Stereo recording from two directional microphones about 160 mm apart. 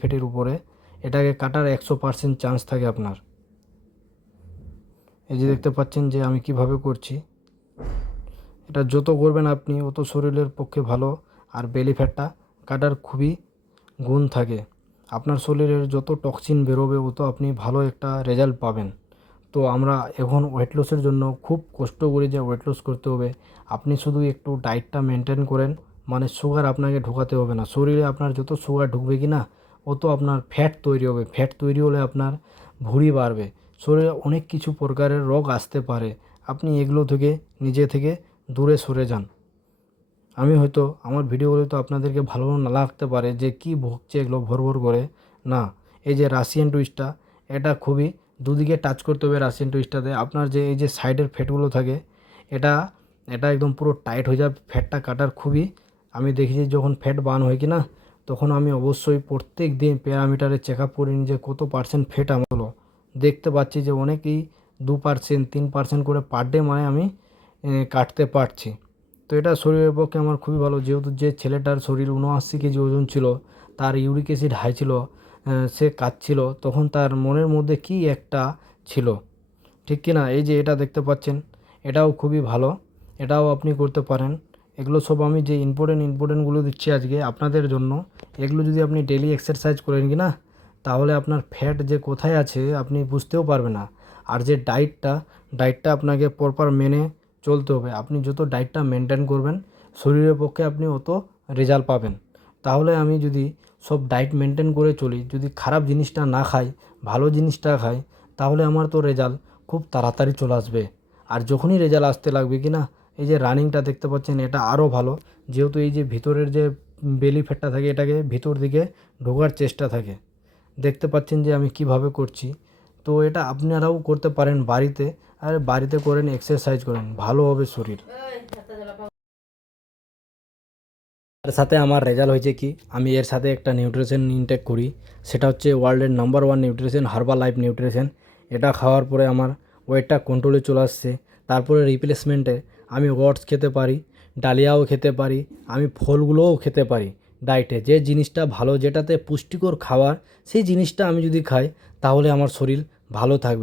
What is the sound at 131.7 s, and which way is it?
Speech, 15° left (ahead or behind).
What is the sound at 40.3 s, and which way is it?
Speech, 5° right (ahead or behind).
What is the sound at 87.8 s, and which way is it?
Speech, 10° right (ahead or behind).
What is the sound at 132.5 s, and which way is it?
Speech, centre (ahead or behind).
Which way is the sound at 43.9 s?
5° right (ahead or behind).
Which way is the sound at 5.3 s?
Centre (ahead or behind).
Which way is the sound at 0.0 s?
5° right (ahead or behind).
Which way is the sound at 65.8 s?
10° right (ahead or behind).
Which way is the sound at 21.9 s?
10° right (ahead or behind).